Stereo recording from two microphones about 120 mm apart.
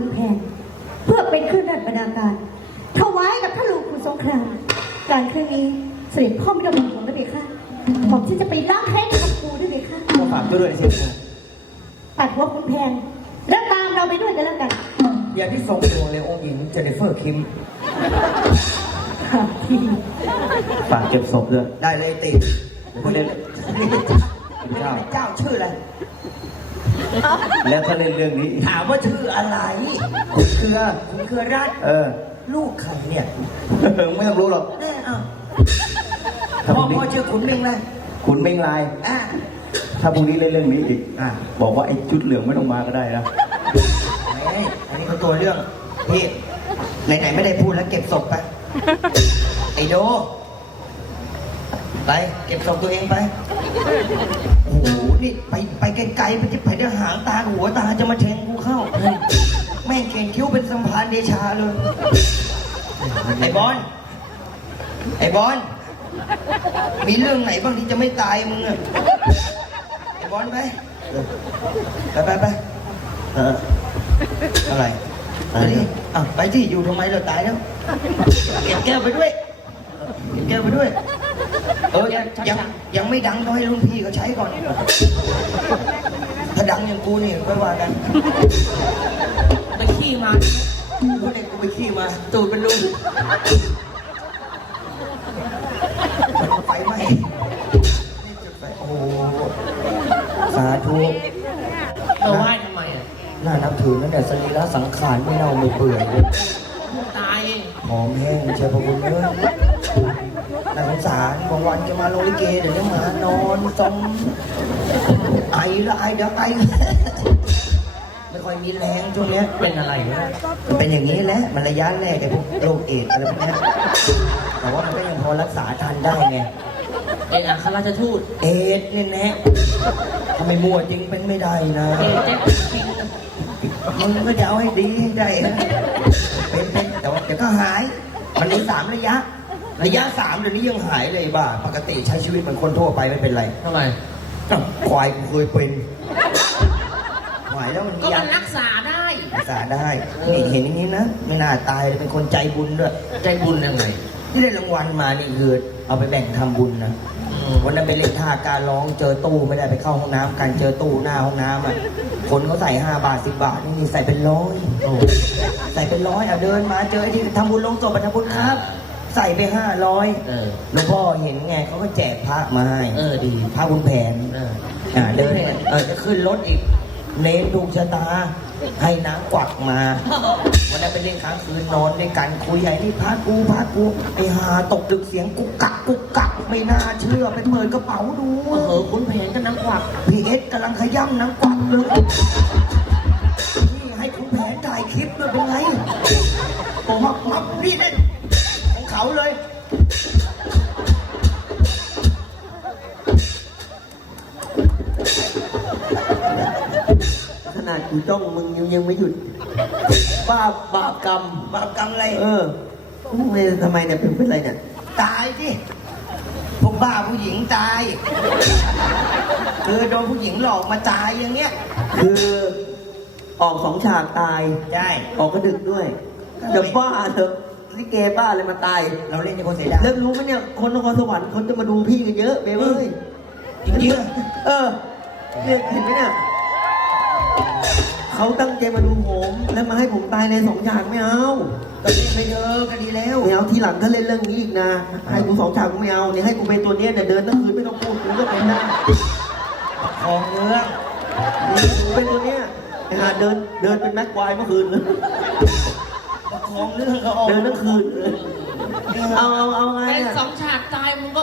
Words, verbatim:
แทนเพื่อเป็นเครื่องราชบรรณาการถวายกับท่านลุงขุนสงครามการครั้งนี้เสด็จพ่อไม่ต้องห่วงนะเด็กค่ะผมที่จะไปล้างแค้นกับกูด้วยเด็กค่ะก็ฝากด้วยสิค่ะตัดหัวคุณแพนแล้วตามเราไปด้วยกันแล้วกันอย่าที่ทรงตัวเลยองค์หญิงเจนนิเฟอร์คิมฝากเก็บศพด้วยได้เลยติคนเล่นเจ้าชื่ออะไรแล้วก็เล่นเรื่องนี้ถามว่าชื่ออะไรคุณเครือคุณเครือราชเออลูกใครเนี่ยไม่ต้องรู้หรอกแน่อ่ะพ่อพ่อชื่อขุนเมงไรขุนเมงลายอ่ะถ้าพรุ่งนี้เล่นเรื่องนี้อีกอ่ะบอกว่าไอ้ชุดเหลืองไม่ต้องมาก็ได้นะอันนี้เป็นตัวเรื่องพี่ไหนๆไม่ได้พูดแล้วเก็บศพไปไอ้โดไปเก็บศพตัวเองไปโอ้โหนี่ไปไปไกลๆไปที่ไปได้หางตาหัวตาจะมาแทงกูเข้าแม่งเก่งคิ้วเป็นสัมพันธ์เดชาเลยไอ้บอลไอ้บอลมีเรื่องไหนบ้างที่จะไม่ตายมึงอะไอ้บอลไปไปไปไปเอออะไรอะไรอ่ะไปที่อยู่ทำไมเราตายแล้วเก็บแก้วไปด้วยเก็บแก้วไปด้วยเออยังยังไม่ดังต้องให้รุ่นพี่เขาใช้ก่อนถ้าดังอย่างกูนี่ค่อยว่ากันไปขี้มากูเด็กกูไปขี้มาตูดเป็นลุงไฟไหม้โอ้โหสาธุเราไหว้ทำไมอ่ะน่านับถือนั่นแหละสรีระสังขารไม่เน่าไม่เปื่อยตายหอมแห้งเชียวพระคุณเอ้ยน่าสงสารบางวันจะมาโรลิเกเดี๋ยวนี้มานอนซมไอแล้วไอเดี๋ยวไอไม่ค่อยมีแรงช่วงนี้เป็นอะไรวะมันเป็นอย่างนี้แหละมันระยะแรกไอ้พวกโรคเอดส์อะไรพวกนี้แต่ว่ามันก็ยังพอรักษาทันได้ไงเอดส์ข้าราชทูตเอดส์เนี่ยแน่ทำไมมั่วจริงเป็นไม่ได้นะมึงก็จะเอาให้ดีได้นะเป็นเป็นแต่ว่าเดี๋ยวก็หายมันมีสามระยะระยะสามเดี๋ยวนี้ยังหายเลยบ้าปกติใช้ชีวิตเหมือนคนทั่วไปไม่เป็นไรทำไมควายเคยเป็นหายแล้วมันก็มันรักษาได้รักษาได้นี่เห็นอย่างนี้นะไม่น่าตายเป็นคนใจบุญด้วยใจบุญยังไงที่ได้รางวัลมานี่คือเอาไปแบ่งทำบุญนะวันนั้นไปเล่นท่าการร้องเจอตู้ไม่ได้ไปเข้าห้องน้ำกันเจอตู้หน้าห้องน้ำอ่ะคนเขาใส่ห้าบาทสิบบาทนี่ใส่เป็นร้อยใส่เป็นร้อยอ่ะเดินมาเจอที่ทำบุญลงศพไปทำบุญครับใส่ไปห้าร้อยหลวงพ่อเห็นไงเขาก็แจกพระมาให้เออดีพระบุญแผนอ่าเดินเออจะขึ้นรถอีกเน้นดวงชะตาให้น้ำกวักมาวันนั้นไปเล่นค้างคืนนอนด้วยกันคุยใหญ่นี่พากูพากูไอ้หาตกดึกเสียงกุกกักกุกกักไม่น่าเชื่อไปเปิดกระเป๋าดูเออคุณแผนกับน้ำกวักพีเอสกำลังขย้ำน้ำกวักเลยนี่ให้คุณแผนถ่ายคลิปด้วยเป็นไงผมมับมับนี่เนี่ยของเขาเลยขนาดกูจ้องมึงยังยังไม่หยุดบาปบาปกรรมบาปกรรมอะไรเออไม่ทำไมเนี่ยเป็นเป็นอะไรเนี่ยตายสิพวกบ้าผู้หญิงตายคือโดนผู้หญิงหลอกมาตายอย่างเงี้ยคือออกสองฉากตายใช่ออกกระดึกด้วยเดี๋ยวบ้าเถอะลิเกบ้าเลยมาตายเราเล่นในคนเสียดายแล้วรู้ไหมเนี่ยคนนครสวรรค์คนจะมาดูพี่กันเยอะเบ้เว้ยจริงๆเออเนี่ยเห็นไหมเนี่ยเขาตั้งใจมาดูผมแล้วมาให้ผมตายในสองฉากไม่เอาก็เล่นไปเยอะก็ดีแล้วไม่เอาทีหลังถ้าเล่นเรื่องนี้อีกนะให้กูสองฉากกูไม่เอาเนี่ยให้กูเป็นตัวเนี้ยเนี่ยเดินทั้งคืนไม่ต้องพูดกูก็เป็นได้ของเนื้อนี่กูเป็นตัวเนี้ยนะฮะเดินเดินเป็นแม็กควายเมื่อคืนเลยของเนื้อเขาเดินทั้งคืนเอาเอาเอาไงเป็นสองฉากตายมึงก็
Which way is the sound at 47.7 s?
30° left (ahead or behind).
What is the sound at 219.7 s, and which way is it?
A man's voice, 30° left (ahead or behind).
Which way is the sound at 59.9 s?
30° left (ahead or behind).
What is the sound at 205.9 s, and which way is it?
Snicker, 25° left (ahead or behind).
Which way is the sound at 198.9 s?
25° left (ahead or behind).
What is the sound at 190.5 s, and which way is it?
A man's voice, 25° left (ahead or behind).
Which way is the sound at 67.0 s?
30° left (ahead or behind).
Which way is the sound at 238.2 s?
25° left (ahead or behind).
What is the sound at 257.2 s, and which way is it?
Speech, 25° left (ahead or behind).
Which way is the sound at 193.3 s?
25° left (ahead or behind).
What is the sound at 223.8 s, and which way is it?
A man's voice, 25° left (ahead or behind).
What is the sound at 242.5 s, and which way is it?
Speech, 25° left (ahead or behind).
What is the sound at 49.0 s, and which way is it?
Music, 5° right (ahead or behind).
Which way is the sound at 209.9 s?
25° left (ahead or behind).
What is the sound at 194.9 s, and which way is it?
Speech, 30° right (ahead or behind).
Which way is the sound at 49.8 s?
30° left (ahead or behind).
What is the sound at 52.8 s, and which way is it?
A man's voice, 30° left (ahead or behind).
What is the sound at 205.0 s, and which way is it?
Music, 25° left (ahead or behind).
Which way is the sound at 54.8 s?
30° left (ahead or behind).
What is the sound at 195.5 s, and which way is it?
Music, 20° left (ahead or behind).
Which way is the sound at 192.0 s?
20° left (ahead or behind).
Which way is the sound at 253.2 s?
25° left (ahead or behind).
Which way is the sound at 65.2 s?
30° left (ahead or behind).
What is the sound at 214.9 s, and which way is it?
A woman's voice, 25° left (ahead or behind).